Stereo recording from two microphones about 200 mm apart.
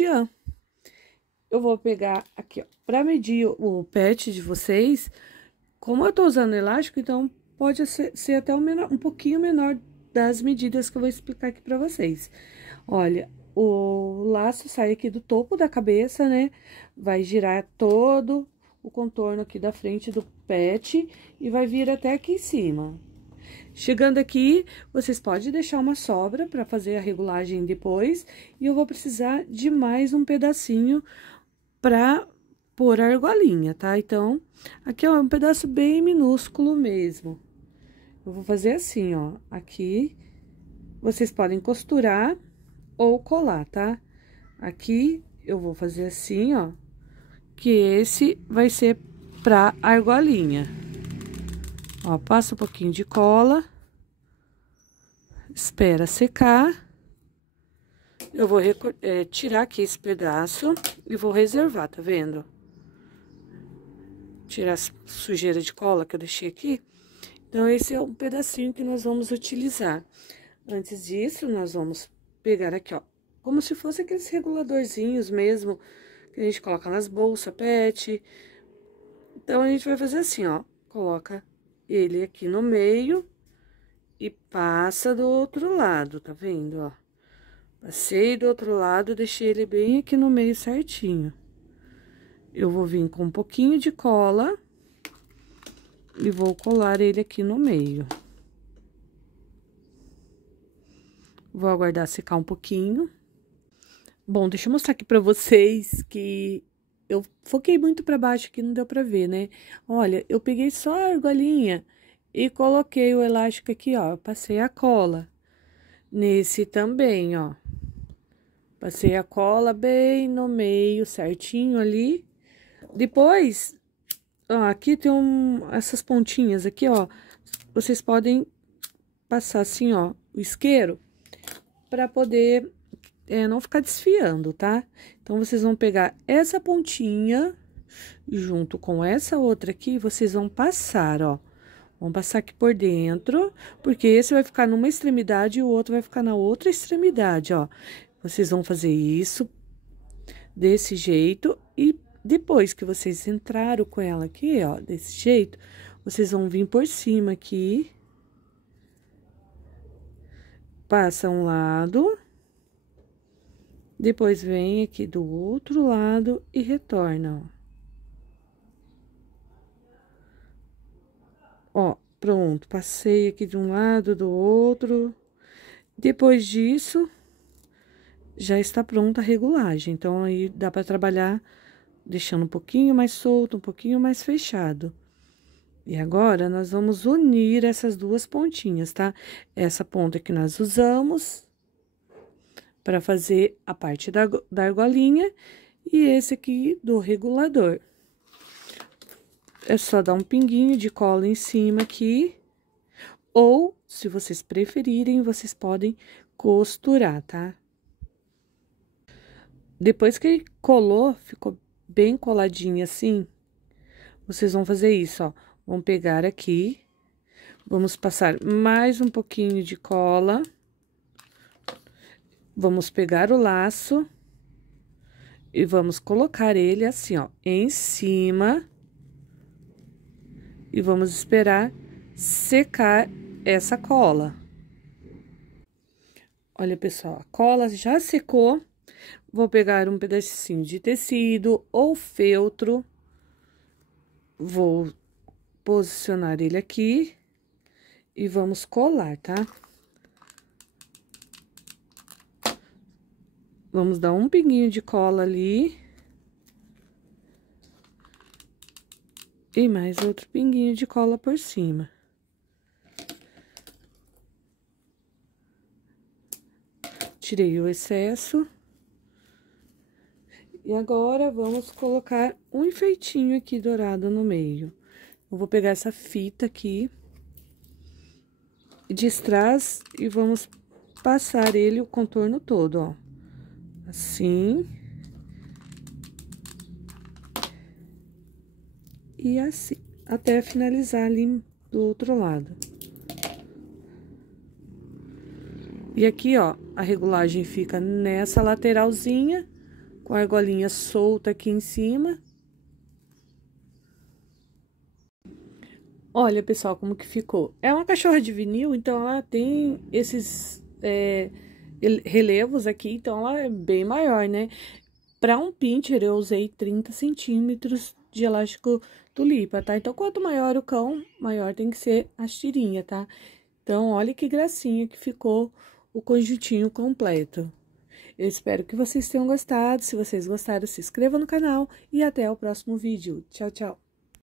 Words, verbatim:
Eu vou pegar aqui, ó, pra medir o pet de vocês, como eu tô usando elástico, então pode ser, ser até um, menor, um pouquinho menor das medidas que eu vou explicar aqui pra vocês. Olha, o laço sai aqui do topo da cabeça, né? Vai girar todo o contorno aqui da frente do pet e vai vir até aqui em cima. Chegando aqui, vocês podem deixar uma sobra pra fazer a regulagem depois, e eu vou precisar de mais um pedacinho pra pôr a argolinha, tá? Então, aqui, ó, é um pedaço bem minúsculo mesmo. Eu vou fazer assim, ó, aqui, vocês podem costurar ou colar, tá? Aqui, eu vou fazer assim, ó, que esse vai ser pra argolinha. Ó, passa um pouquinho de cola, espera secar. Eu vou é, tirar aqui esse pedaço e vou reservar, tá vendo? Tirar a sujeira de cola que eu deixei aqui. Então, esse é um pedacinho que nós vamos utilizar. Antes disso, nós vamos pegar aqui, ó, como se fosse aqueles reguladorzinhos mesmo, que a gente coloca nas bolsas, pet. Então, a gente vai fazer assim, ó, coloca ele aqui no meio e passa do outro lado, tá vendo, ó? Passei do outro lado, deixei ele bem aqui no meio certinho. Eu vou vir com um pouquinho de cola e vou colar ele aqui no meio. Vou aguardar secar um pouquinho. Bom, deixa eu mostrar aqui pra vocês que eu foquei muito pra baixo aqui, não deu pra ver, né? Olha, eu peguei só a argolinha e coloquei o elástico aqui, ó. Passei a cola. Nesse também, ó. Passei a cola bem no meio, certinho ali. Depois, ó, aqui tem um, essas pontinhas aqui, ó. Vocês podem passar assim, ó, o isqueiro, pra poder é, não ficar desfiando, tá? Então, vocês vão pegar essa pontinha, junto com essa outra aqui, vocês vão passar, ó. Vamos passar aqui por dentro, porque esse vai ficar numa extremidade e o outro vai ficar na outra extremidade, ó. Vocês vão fazer isso desse jeito e depois que vocês entraram com ela aqui, ó, desse jeito, vocês vão vir por cima aqui. Passa um lado, depois vem aqui do outro lado e retorna, ó. Ó, pronto, passei aqui de um lado, do outro. Depois disso, já está pronta a regulagem. Então, aí dá para trabalhar deixando um pouquinho mais solto, um pouquinho mais fechado. E agora, nós vamos unir essas duas pontinhas, tá? Essa ponta que nós usamos para fazer a parte da, da argolinha e esse aqui do regulador. É só dar um pinguinho de cola em cima aqui, ou, se vocês preferirem, vocês podem costurar, tá? Depois que colou, ficou bem coladinho assim, vocês vão fazer isso, ó. Vão pegar aqui, vamos passar mais um pouquinho de cola, vamos pegar o laço e vamos colocar ele assim, ó, em cima e vamos esperar secar essa cola. Olha, pessoal, a cola já secou, vou pegar um pedacinho de tecido ou feltro, vou posicionar ele aqui e vamos colar, tá? Vamos dar um pinguinho de cola ali. E mais outro pinguinho de cola por cima. Tirei o excesso. E agora, vamos colocar um enfeitinho aqui dourado no meio. Eu vou pegar essa fita aqui, de trás, e vamos passar ele o contorno todo, ó. Assim. E assim, até finalizar ali do outro lado. E aqui, ó, a regulagem fica nessa lateralzinha, com a argolinha solta aqui em cima. Olha, pessoal, como que ficou. É uma cachorra de vinil, então ela tem esses é, relevos aqui, então ela é bem maior, né? Para um pincher, eu usei trinta centímetros de elástico tulipa, tá? Então, quanto maior o cão, maior tem que ser a tirinha, tá? Então, olha que gracinha que ficou o conjuntinho completo. Eu espero que vocês tenham gostado. Se vocês gostaram, se inscreva no canal e até o próximo vídeo. Tchau, tchau!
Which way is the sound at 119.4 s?
45° right (ahead or behind).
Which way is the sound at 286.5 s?
Centre (ahead or behind).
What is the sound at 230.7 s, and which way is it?
Speech, 50° right (ahead or behind).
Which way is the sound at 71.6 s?
45° right (ahead or behind).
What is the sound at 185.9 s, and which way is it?
Speech, 55° right (ahead or behind).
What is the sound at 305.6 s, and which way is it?
Speech, 25° right (ahead or behind).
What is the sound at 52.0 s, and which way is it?
Speech, 60° right (ahead or behind).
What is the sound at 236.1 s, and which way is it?
Speech, 40° right (ahead or behind).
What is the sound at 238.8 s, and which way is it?
A woman's voice, 55° right (ahead or behind).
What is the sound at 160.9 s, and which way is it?
Speech, 55° right (ahead or behind).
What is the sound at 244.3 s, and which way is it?
A woman's voice, 50° right (ahead or behind).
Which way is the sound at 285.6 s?
Centre (ahead or behind).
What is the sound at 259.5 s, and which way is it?
A woman's voice, 55° right (ahead or behind).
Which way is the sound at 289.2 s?
55° right (ahead or behind).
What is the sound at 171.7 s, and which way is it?
Speech, 60° right (ahead or behind).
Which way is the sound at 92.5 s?
60° right (ahead or behind).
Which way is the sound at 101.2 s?
60° right (ahead or behind).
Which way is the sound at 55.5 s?
60° right (ahead or behind).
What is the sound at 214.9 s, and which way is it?
Speech, 50° right (ahead or behind).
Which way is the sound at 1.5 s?
40° right (ahead or behind).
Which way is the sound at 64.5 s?
60° right (ahead or behind).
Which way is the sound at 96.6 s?
55° right (ahead or behind).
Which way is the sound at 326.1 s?
50° right (ahead or behind).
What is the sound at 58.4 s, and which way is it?
Speech, 65° right (ahead or behind).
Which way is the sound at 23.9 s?
55° right (ahead or behind).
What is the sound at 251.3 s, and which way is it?
Tearing, 5° right (ahead or behind).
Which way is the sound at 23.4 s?
50° right (ahead or behind).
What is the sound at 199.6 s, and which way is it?
Speech, 55° right (ahead or behind).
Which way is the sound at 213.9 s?
50° right (ahead or behind).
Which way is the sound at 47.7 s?
60° right (ahead or behind).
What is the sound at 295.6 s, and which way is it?
Speech, 45° right (ahead or behind).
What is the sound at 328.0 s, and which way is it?
Speech, 30° right (ahead or behind).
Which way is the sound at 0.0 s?
45° right (ahead or behind).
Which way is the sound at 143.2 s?
50° right (ahead or behind).